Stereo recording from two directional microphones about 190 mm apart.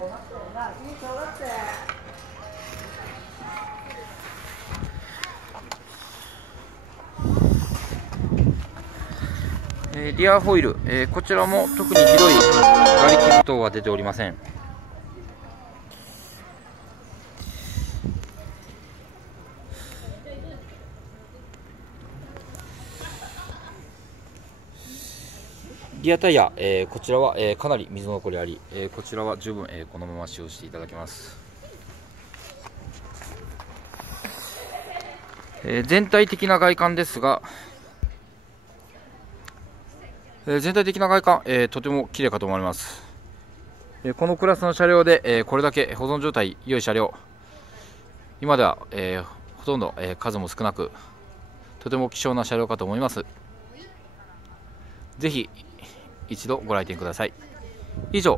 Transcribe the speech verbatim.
えー、リアホイール、えー、こちらも特に広い瓦礫等は出ておりません。リアタイヤ、えー、こちらは、えー、かなり水残りあり、えー、こちらは十分、えー、このまま使用していただけます。えー、全体的な外観ですが、えー、全体的な外観、えー、とても綺麗かと思われます。えー、このクラスの車両で、えー、これだけ保存状態良い車両、今では、えー、ほとんど、えー、数も少なく、とても希少な車両かと思います。ぜひ一度ご来店ください。以上、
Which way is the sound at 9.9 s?
15° left (ahead or behind).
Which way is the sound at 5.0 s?
5° left (ahead or behind).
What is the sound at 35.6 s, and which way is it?
Speech, 5° left (ahead or behind).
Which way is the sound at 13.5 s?
Centre (ahead or behind).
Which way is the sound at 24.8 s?
30° right (ahead or behind).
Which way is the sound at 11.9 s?
45° right (ahead or behind).